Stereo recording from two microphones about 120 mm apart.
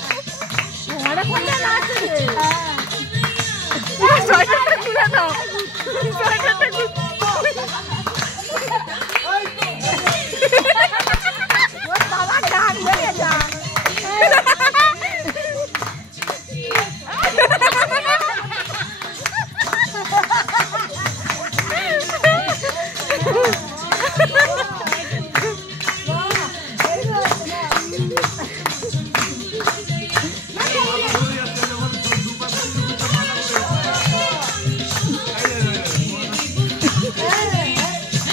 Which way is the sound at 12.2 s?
25° left (ahead or behind).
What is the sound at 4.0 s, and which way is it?
Music, 5° left (ahead or behind).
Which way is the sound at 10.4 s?
15° left (ahead or behind).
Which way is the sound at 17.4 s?
20° left (ahead or behind).